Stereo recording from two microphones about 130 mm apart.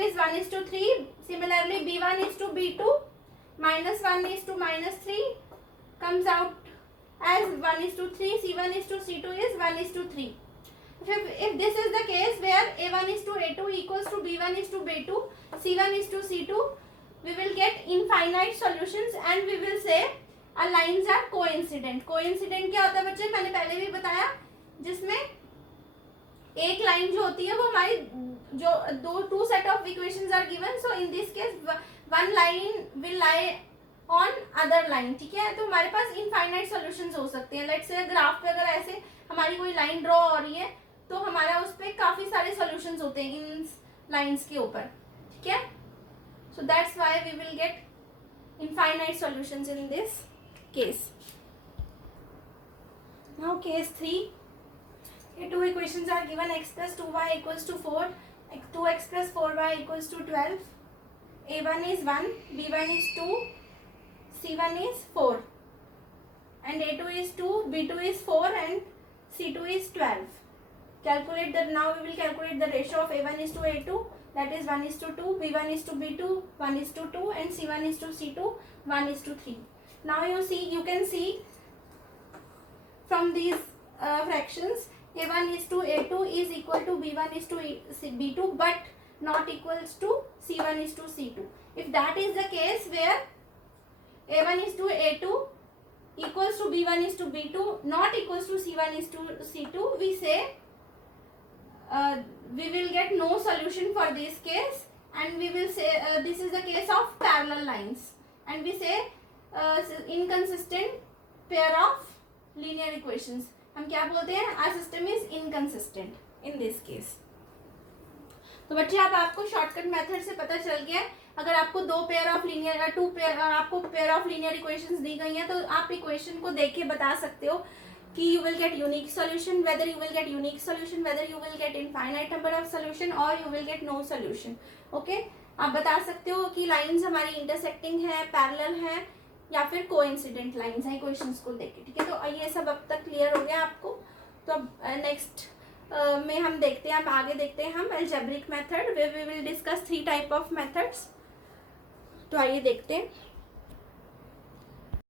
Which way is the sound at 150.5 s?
15° right (ahead or behind).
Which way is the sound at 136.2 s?
25° left (ahead or behind).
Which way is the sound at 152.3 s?
35° right (ahead or behind).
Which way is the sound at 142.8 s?
30° left (ahead or behind).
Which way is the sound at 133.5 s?
30° left (ahead or behind).